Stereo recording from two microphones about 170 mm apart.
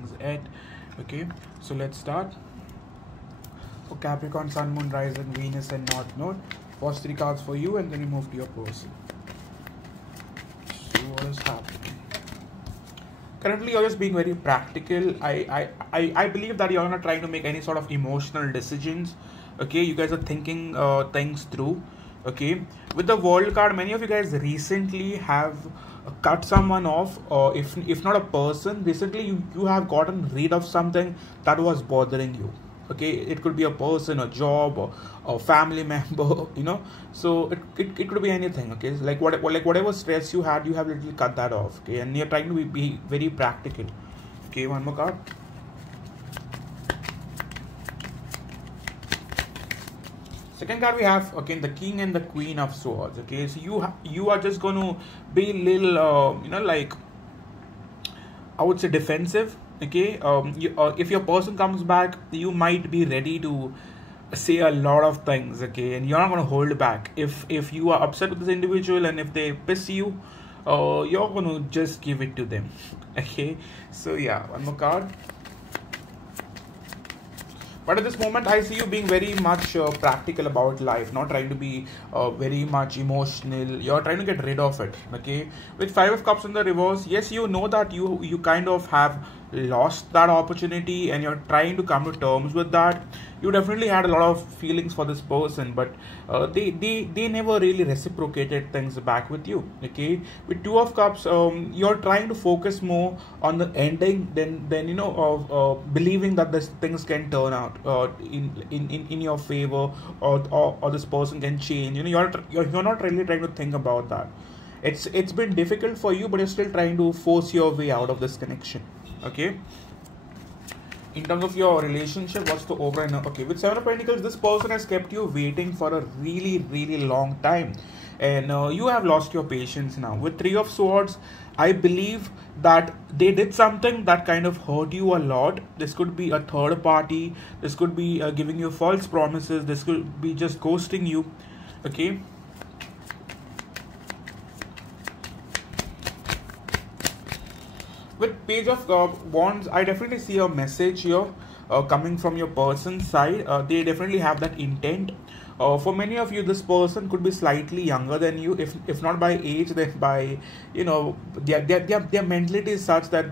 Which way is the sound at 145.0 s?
80° left.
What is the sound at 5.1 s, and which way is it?
Speech, 70° left (ahead or behind).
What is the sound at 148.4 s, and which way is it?
Speech, 30° left (ahead or behind).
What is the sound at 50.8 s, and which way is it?
Speech, 30° left (ahead or behind).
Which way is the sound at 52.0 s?
Centre (ahead or behind).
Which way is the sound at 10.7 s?
80° left.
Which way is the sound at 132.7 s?
5° left (ahead or behind).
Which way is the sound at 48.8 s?
90° left.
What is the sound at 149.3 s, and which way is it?
Speech, 5° left (ahead or behind).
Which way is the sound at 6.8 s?
25° left (ahead or behind).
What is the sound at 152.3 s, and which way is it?
Speech, 10° left (ahead or behind).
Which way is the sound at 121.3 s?
25° left (ahead or behind).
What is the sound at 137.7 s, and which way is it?
Speech, centre (ahead or behind).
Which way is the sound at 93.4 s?
Centre (ahead or behind).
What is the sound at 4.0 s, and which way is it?
A man's voice, 15° left (ahead or behind).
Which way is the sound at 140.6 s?
Centre (ahead or behind).